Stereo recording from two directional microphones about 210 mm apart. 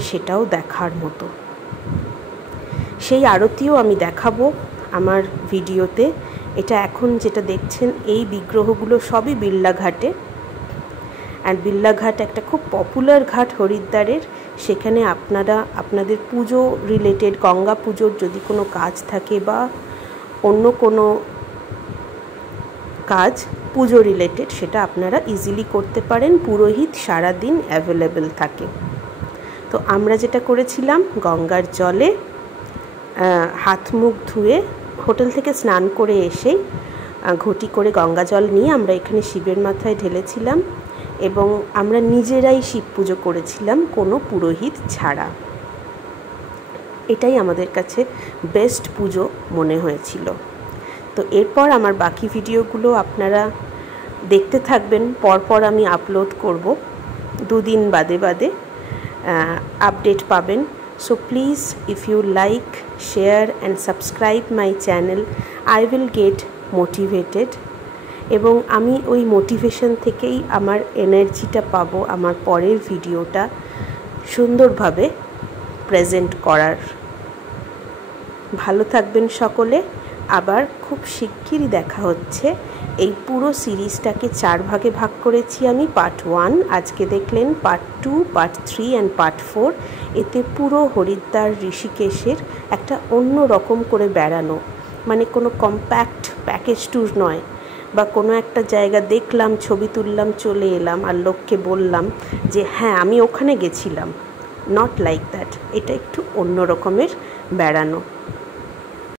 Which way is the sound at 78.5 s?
5° right (ahead or behind).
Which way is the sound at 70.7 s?
35° right (ahead or behind).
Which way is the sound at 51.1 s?
Centre (ahead or behind).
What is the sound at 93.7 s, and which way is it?
Speech, 10° right (ahead or behind).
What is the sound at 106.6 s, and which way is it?
A woman's voice, centre (ahead or behind).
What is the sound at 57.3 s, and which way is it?
Speech, 5° right (ahead or behind).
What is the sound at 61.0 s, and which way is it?
Speech, centre (ahead or behind).